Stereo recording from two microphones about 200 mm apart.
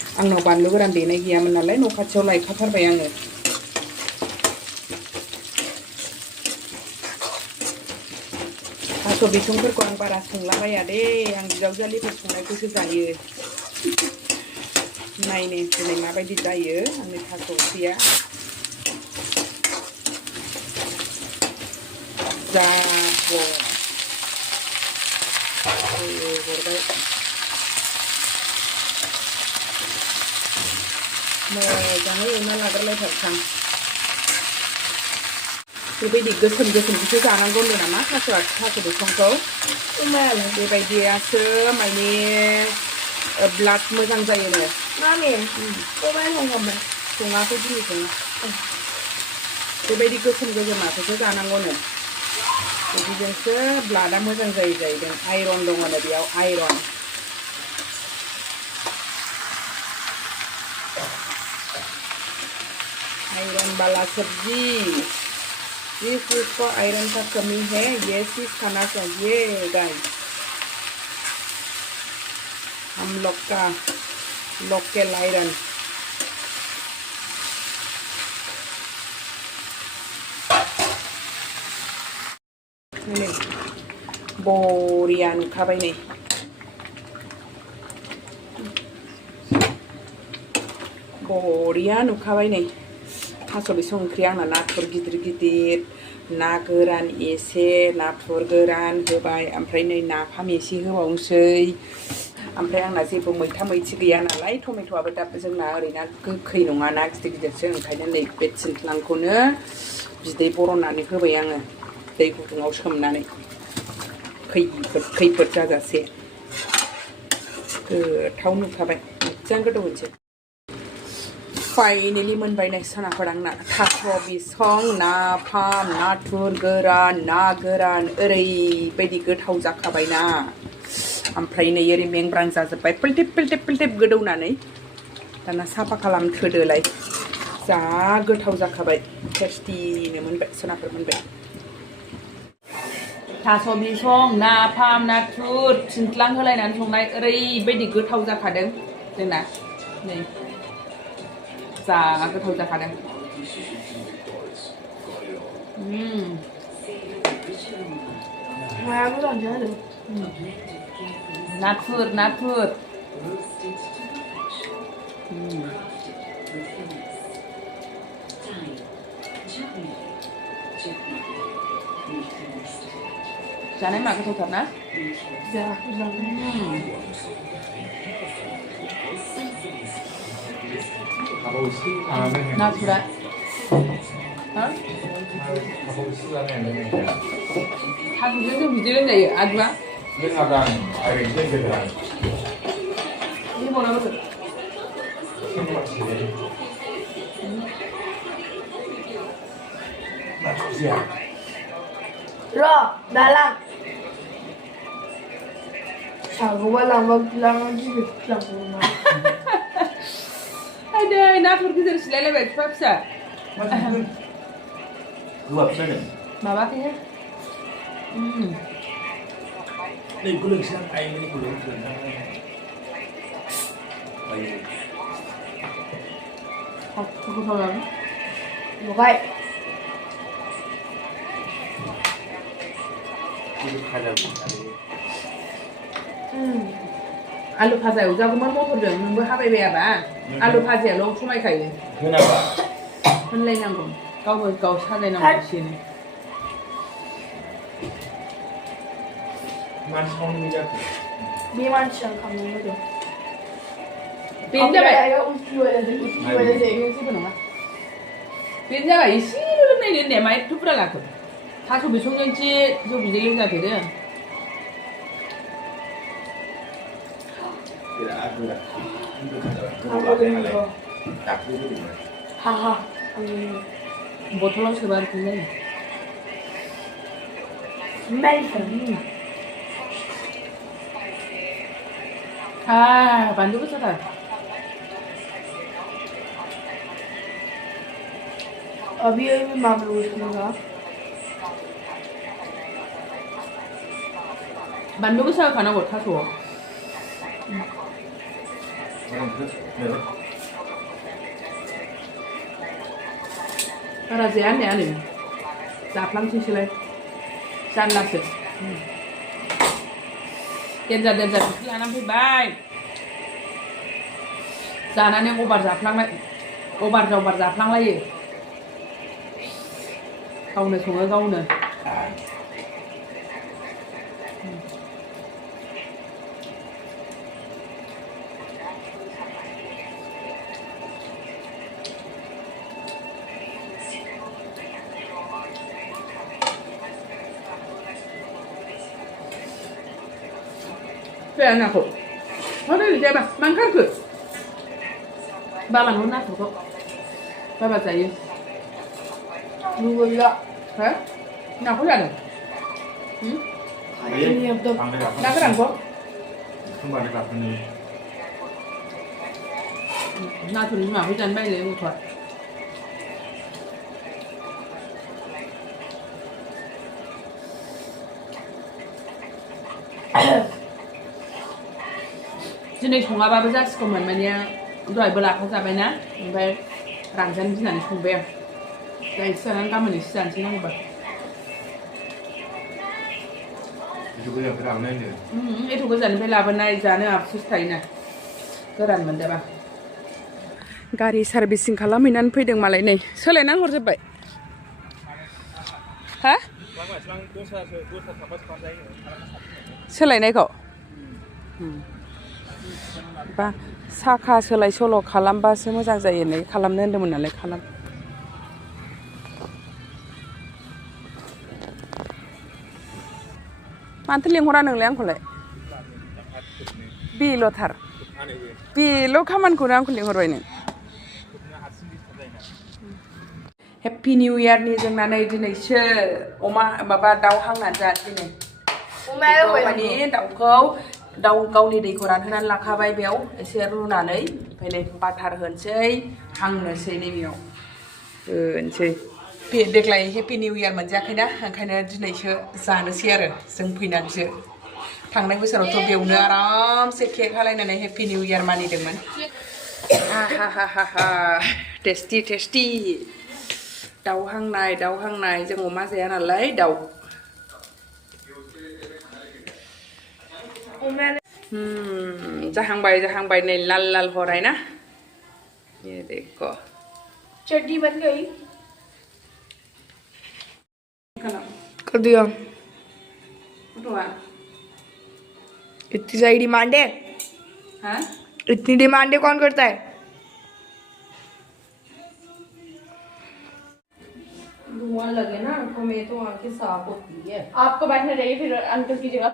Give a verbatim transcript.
आंनाव बानलु गोरान देनाय गैयामोन नालाय न' खाथियाव लायखाथारबाय आङो। थास' बिसंफोरखौ आं बारा संलाबाया दे, आं बिजावजालिफोर संनायखौसो जायो। नायनो दिनै माबायदि जायो आंनि थास' ओंख्रिया। जा हरबाय मोजाङै एवना लाग्रोलायथारसां। बेबायदि गोसोम गोसोमखौसो जानांगौ होनो नामा थास' थास' बिसंखौ? बेबायदियासो माने ब्लाड मोजां जायोनो। मामि सङाखै दिनै सङा। बेबायदि गोसोम गोसोमाखौसो जानांगौनो, बिदिजोंसो ब्लाडा मोजां जायो जाहैदों। आइरन दङनो बेयाव, आइरन। आयरन वाला सब्जी, जिस जिसको आयरन का कमी है ये चीज खाना चाहिए गाइस। हम लोग का लोकल आयरन। बरिया नुखाबाय नै। बरिया नुखाबाय नै थास' बिसं ओंख्रिया आंना। नाथुर गिदिर गिदिर, ना गोरान एसे, नाथुर गोरान होबाय, ओमफ्राय नै नाफाम एसे होबावनोसै। ओमफ्राय आंना जेबो मैथा मैथि गैया नालाय, टमेट'आबो दा जोंना ओरैनो गोखै नङा ना, गिदिर गिदिरसो, ओंखायनो नै बे थिनख्लांखौनो बिदै बरननानै होबाय आङो दै गुदुङाव सोमनानै, खैफोद खैफोद जाजासे। गोथाव नुखाबाय, मोजां गोदौ होनोसै। फाइनेलि मोनबाय नै सानाफोर आंना थास' बिसं, नाफाम, नाथुर गोरान, ना गोरान, ओरैबायदि गोथाव जाखाबायना। ओमफ्राय नै ओरै मेंब्रां जाजोब्बाय पिल्टिप पिल्टिप पिल्टिप गोदौनानै। दाना साफा खालामथोदोलाय, जा गोथाव जाखाबाय, टेस्टिनो मोनबाय सानाफोर मोनबाय। थास' बिसं, नाफाम, नाथुर थिनख्लां होलायनानै संनाय ओरैबायदि गोथाव जाखादों जोंना नै, जा गोथाव जाखादों। नाथुर नाथुर जानाय मा गोथावथार ना? नाथुरा थास'जों जों बिदि लोंजायो आदुआ? लोङाब्ला आं ओरैनो लोंगोन। बे बनाबो र' dalam sagoba lama bilang गिदिर बिलांगौना। आदै नाथुर गिदिर सिलायलायबाय फिसा फिसा। गोबाब जादों माबाखैनो। नै गुलुंसो आं आइनि गुलुं गोथाव लगाय आलु भाजा एवजागौमोन मटरजों, नोंबो हाबाय बायाबा आलु भाजायाल' समायखायो। होनाबा होनलायनांगौ, गावबो गाव साजायनांगौ एसेनो। मानसियावनो जाखो बे मानसिया खालामनो होदों। बेनो जाबाय जेबो नङा, बेनो जाबाय एसेल' लोंनायनो होननाया मा एथ' बुरजा लाखो? 他是不是充电器就比这个有点别的。给他安住了，你就看到这个老板来，打呼噜的。哈哈，嗯，我偷了吃吧，真的。没事。啊，반도 비싸다. अभी अभी मामला उसमें 반도 비싸 가나 못 타서. राजे आने आने जाफ्लांसै सोलाय जानलासो देन्जार देन्जार ओंख्रि लानानै फैबाय जानानै अभार जाफ्लांनाय अभार जावबार जाफ्लांलायो गावनो सङो गावनो Kaya na ko. Ano yung diba? Mangkang ko. Balang mo na ko. Baba tayo. Lugo ya. Ha? Na ko yan. Hmm? Ini apa tu? Nak kerang ko? Kembali ke sini. Na tu ni mah hujan baik le utah. दिनै सङाबाबो जासिगौमोन माने दहायबो लाफा जाबायना ओमफ्राय रानजानो गिनानै संबाय आं दा एसे जानानै गाबोन एसे जानोसै नांगौबा एथ' गोजाननिफ्राय लाबोनाय जानो आफसुस थायोना गोरान मोनजाबा गारि सार्भिसिं खालामहैनानै फैदों मालाय नै सोलायनानै हरजोब्बाय हा सोलायनायखौ बा साखा सोलाय सोल' खालामबासो मोजां जायो होननाय खालामनो होन्दोंमोन नालाय खालाम मानोथो लेंहरा नोंलाय आंखौलाय बेल'थार बेल' खामानिखौनो आंखौ लेंहरबाय नों हेपि निउ इयारनि जोंना नै दिनैसो अमा माबा दाउ हांनानै जानो दिनै माने दाउखौ दाउ गावनि दैखौ रानहोनानै लाखाबाय बेयाव एसे रुनानै ओमफ्राय नै बाटार होनोसै हांनोसै नैबेयाव होनोसै देग्लाय हेपि निउ इयार मोनजायाखैना ओंखायनो दिनैसो जानोसै आरो जों फैनानैसो थांनाय बोसोरावथ' बेयावनो आरामसे केक हालायनानै हेपि निउ इयार मानिदोंमोन हा हा हा हा टेस्टि टेस्टि दाउ हांनाय दाउ हांनाय जों अमा जाया नालाय दाउ Hmm, जाहांबाय जाहांबाय नै लाल लाल हो रहा है ना ये देखो चटनी बन गई कर दिया इतनी सारी डिमांड है हाँ इतनी डिमांड है कौन करता है धुआं लगे ना आपको मैं तो आंखें साफ होती है आपको बैठने रहिए फिर अंकल की जगह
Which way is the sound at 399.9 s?
Centre (ahead or behind).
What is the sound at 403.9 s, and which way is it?
Speech, 10° right (ahead or behind).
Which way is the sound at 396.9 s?
25° right (ahead or behind).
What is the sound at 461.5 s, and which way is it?
A woman's voice, centre (ahead or behind).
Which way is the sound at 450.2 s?
Centre (ahead or behind).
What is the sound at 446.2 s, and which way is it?
Speech, 20° right (ahead or behind).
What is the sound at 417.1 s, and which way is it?
Speech, 10° right (ahead or behind).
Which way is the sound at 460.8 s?
70° left (ahead or behind).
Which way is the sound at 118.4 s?
30° right (ahead or behind).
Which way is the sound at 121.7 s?
20° right (ahead or behind).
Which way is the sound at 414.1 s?
5° right (ahead or behind).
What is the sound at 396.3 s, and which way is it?
Speech, 15° left (ahead or behind).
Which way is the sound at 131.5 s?
15° right (ahead or behind).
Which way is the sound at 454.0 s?
Centre (ahead or behind).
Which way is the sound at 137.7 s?
30° right (ahead or behind).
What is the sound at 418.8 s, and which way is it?
Speech, 10° right (ahead or behind).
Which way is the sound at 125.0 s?
15° right (ahead or behind).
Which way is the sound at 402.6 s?
Centre (ahead or behind).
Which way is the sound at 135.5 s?
10° right (ahead or behind).